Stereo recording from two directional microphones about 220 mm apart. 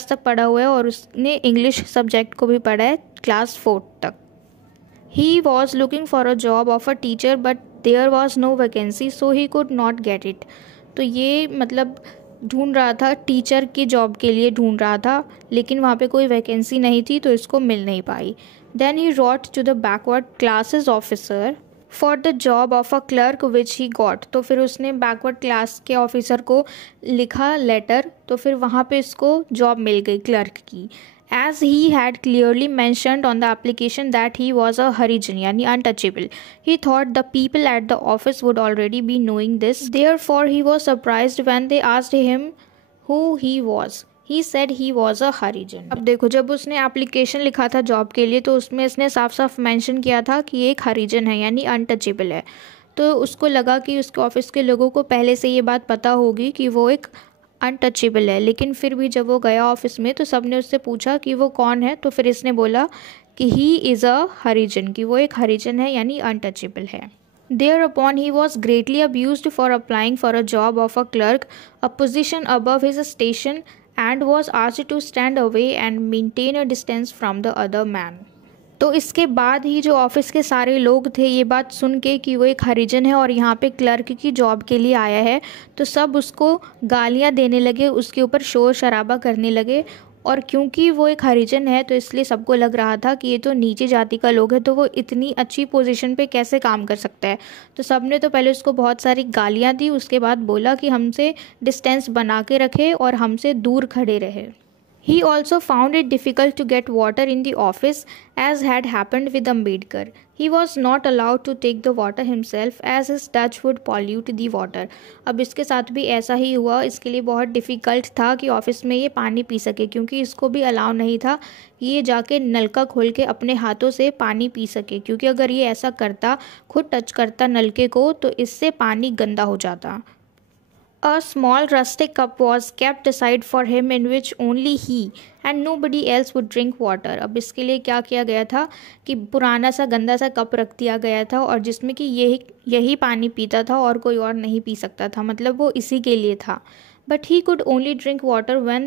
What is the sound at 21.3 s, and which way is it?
A woman's voice, 40° right (ahead or behind).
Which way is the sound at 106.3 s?
45° right (ahead or behind).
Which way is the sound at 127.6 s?
40° right (ahead or behind).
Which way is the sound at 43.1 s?
35° right (ahead or behind).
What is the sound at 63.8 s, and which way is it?
Speech, 45° right (ahead or behind).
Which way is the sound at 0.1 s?
50° right (ahead or behind).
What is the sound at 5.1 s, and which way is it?
A woman's voice, 45° right (ahead or behind).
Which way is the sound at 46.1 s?
40° right (ahead or behind).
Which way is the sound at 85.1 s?
45° right (ahead or behind).